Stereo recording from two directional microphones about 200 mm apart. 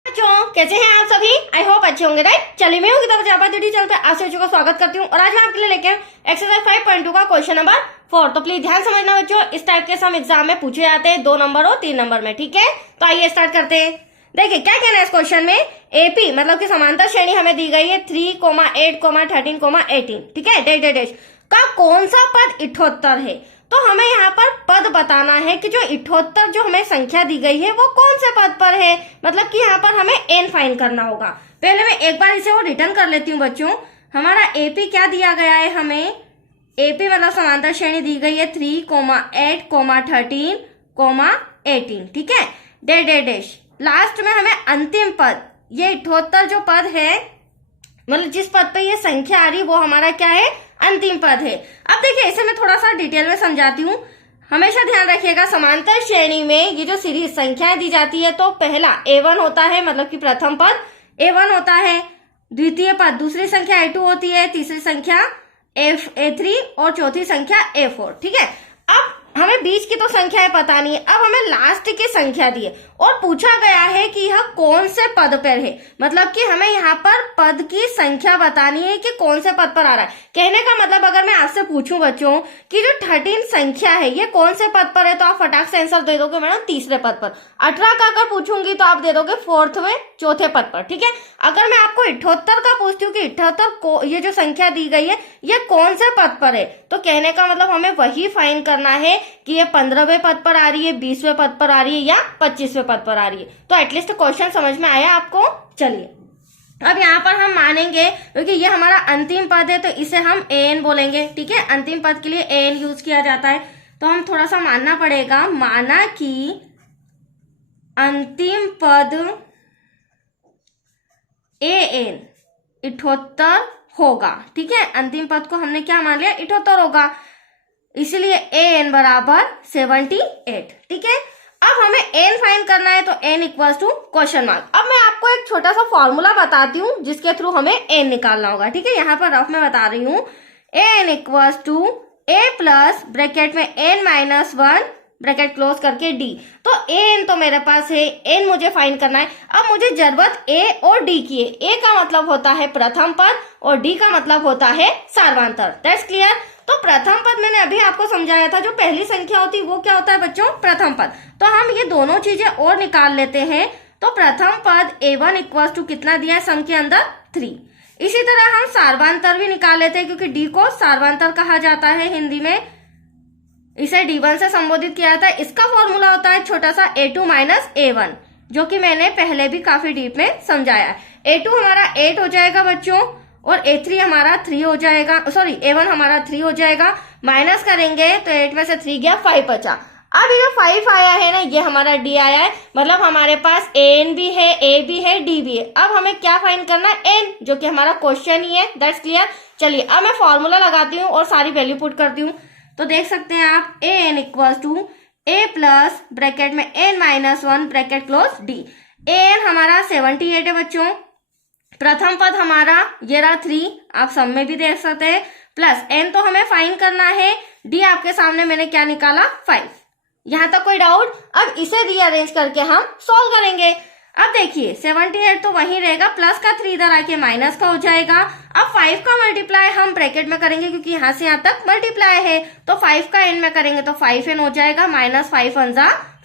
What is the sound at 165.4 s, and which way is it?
A woman's voice, 50° left (ahead or behind).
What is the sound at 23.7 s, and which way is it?
A woman's voice, 35° left (ahead or behind).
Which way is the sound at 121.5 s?
50° left (ahead or behind).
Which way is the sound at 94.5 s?
40° left (ahead or behind).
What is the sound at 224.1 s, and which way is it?
A woman's voice, 50° left (ahead or behind).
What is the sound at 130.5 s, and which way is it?
A child's voice, 40° left (ahead or behind).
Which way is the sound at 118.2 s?
50° left (ahead or behind).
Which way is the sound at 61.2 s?
45° left (ahead or behind).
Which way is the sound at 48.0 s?
40° left (ahead or behind).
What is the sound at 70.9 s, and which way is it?
A woman's voice, 40° left (ahead or behind).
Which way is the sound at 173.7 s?
50° left (ahead or behind).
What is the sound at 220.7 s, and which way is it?
A woman's voice, 30° left (ahead or behind).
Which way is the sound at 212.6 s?
50° left (ahead or behind).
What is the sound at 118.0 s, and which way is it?
Speech, 50° left (ahead or behind).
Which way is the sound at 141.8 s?
50° left (ahead or behind).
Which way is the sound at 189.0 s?
30° left (ahead or behind).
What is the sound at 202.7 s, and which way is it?
A woman's voice, 55° left (ahead or behind).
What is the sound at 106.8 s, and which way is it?
A woman's voice, 50° left (ahead or behind).